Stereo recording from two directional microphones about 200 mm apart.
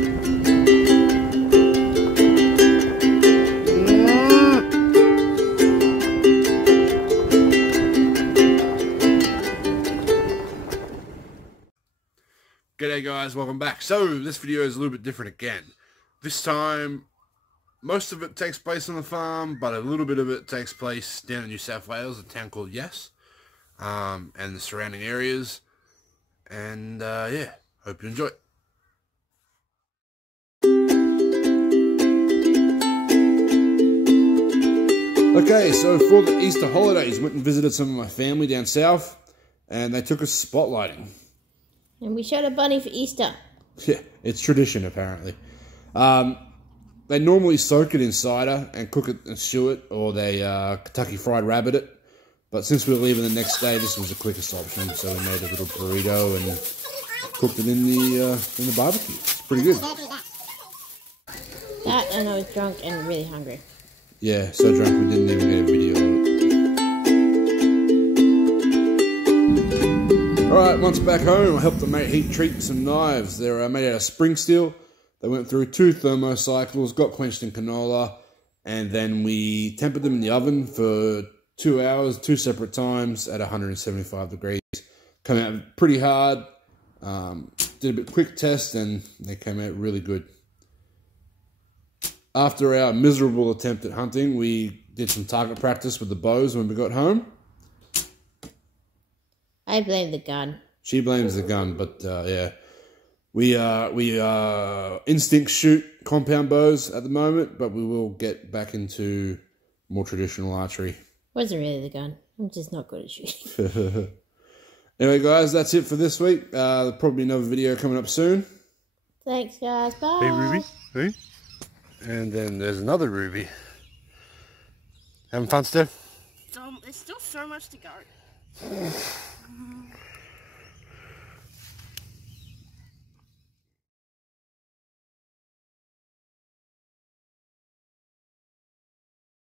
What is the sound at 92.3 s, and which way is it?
Speech, 20° left (ahead or behind).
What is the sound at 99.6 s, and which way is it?
Speech, 25° right (ahead or behind).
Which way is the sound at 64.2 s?
20° left (ahead or behind).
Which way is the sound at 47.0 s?
15° left (ahead or behind).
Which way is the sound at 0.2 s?
Centre (ahead or behind).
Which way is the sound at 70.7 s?
20° left (ahead or behind).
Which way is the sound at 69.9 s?
Centre (ahead or behind).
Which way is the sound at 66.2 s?
Centre (ahead or behind).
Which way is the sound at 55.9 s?
15° left (ahead or behind).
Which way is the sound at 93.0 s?
15° left (ahead or behind).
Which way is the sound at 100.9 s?
20° left (ahead or behind).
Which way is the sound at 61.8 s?
30° right (ahead or behind).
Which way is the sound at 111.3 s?
30° right (ahead or behind).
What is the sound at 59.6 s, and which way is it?
Speech, centre (ahead or behind).